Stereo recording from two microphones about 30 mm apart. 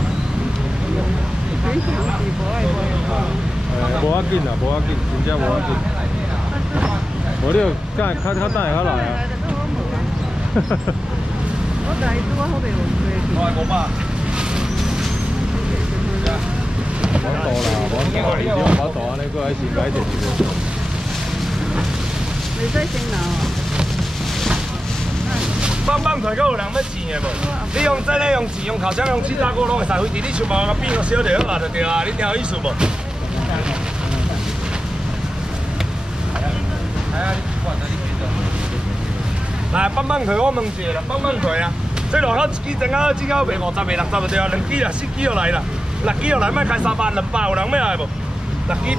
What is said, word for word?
无要紧啦，无要紧，真正无要紧。无你有较较较等下较来啊。我第一我好袂用过。我五百。我多啦，我多，你用我多，你过来先解决一个。袂使先拿哦。放放台，阁有人要钱的无？你用真诶用钱，用口腔用气炸锅拢会使飞滴，你想办法变个小就好啊，就对啊，你听有意思无？来，棒棒腿我问一下啦，棒棒腿啊，这路口一支增加，只够卖五十个、六十个对啊，两支啊，四支就来啦，六支就来，莫开三百、两百，有人要来无？六支。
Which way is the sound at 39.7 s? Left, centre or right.
Right.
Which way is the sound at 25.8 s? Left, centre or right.
Right.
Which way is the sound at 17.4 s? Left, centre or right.
Centre.